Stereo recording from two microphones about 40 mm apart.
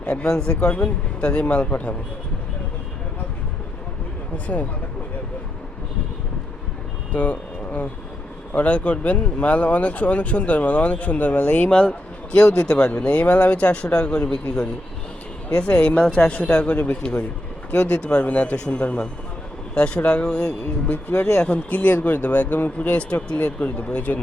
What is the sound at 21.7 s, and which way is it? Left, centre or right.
Speech, left.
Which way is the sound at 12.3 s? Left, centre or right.
Left.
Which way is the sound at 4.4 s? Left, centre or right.
Left.